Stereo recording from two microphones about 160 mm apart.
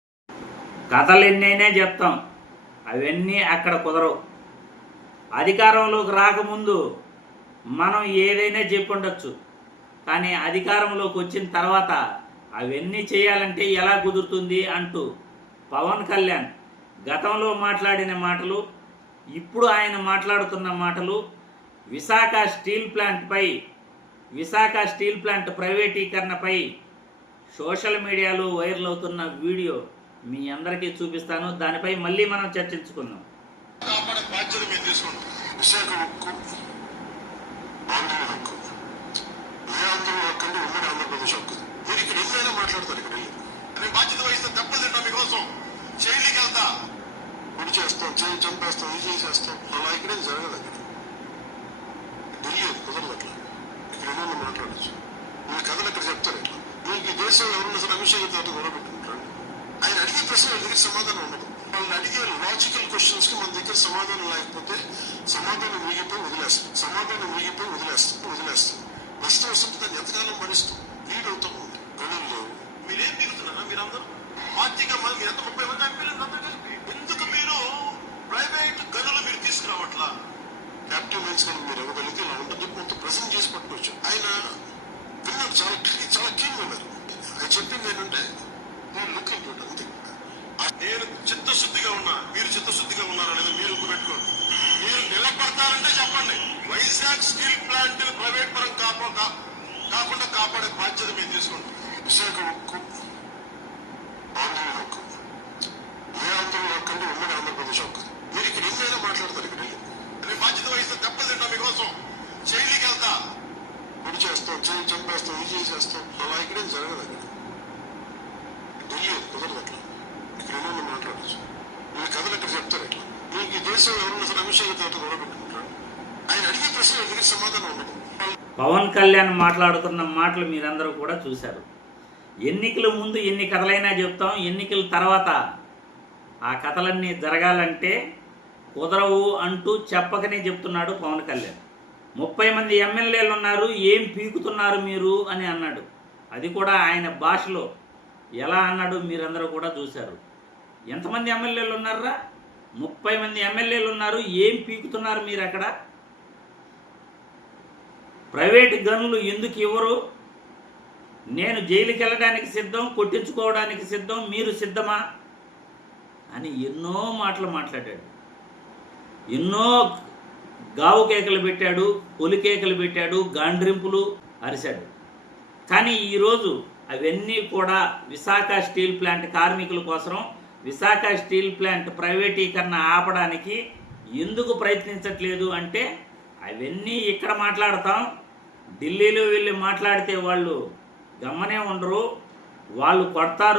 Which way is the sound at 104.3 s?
20° right (ahead or behind).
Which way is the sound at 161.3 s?
5° right (ahead or behind).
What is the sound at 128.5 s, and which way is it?
A man's voice, centre (ahead or behind).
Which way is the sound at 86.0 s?
15° right (ahead or behind).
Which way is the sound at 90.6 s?
15° right (ahead or behind).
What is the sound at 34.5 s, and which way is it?
A man's voice, 15° right (ahead or behind).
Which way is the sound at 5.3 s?
5° right (ahead or behind).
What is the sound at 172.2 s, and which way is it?
A man's voice, centre (ahead or behind).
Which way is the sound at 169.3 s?
Centre (ahead or behind).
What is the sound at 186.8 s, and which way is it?
A man's voice, centre (ahead or behind).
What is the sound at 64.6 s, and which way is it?
A man's voice, 15° right (ahead or behind).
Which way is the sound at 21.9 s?
5° right (ahead or behind).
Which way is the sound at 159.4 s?
5° right (ahead or behind).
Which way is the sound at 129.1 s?
5° right (ahead or behind).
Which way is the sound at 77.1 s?
15° right (ahead or behind).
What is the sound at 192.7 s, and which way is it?
A man's voice, 5° right (ahead or behind).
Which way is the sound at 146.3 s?
Centre (ahead or behind).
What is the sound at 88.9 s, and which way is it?
Vehicle, 20° right (ahead or behind).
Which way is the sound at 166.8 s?
5° right (ahead or behind).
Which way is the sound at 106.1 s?
15° right (ahead or behind).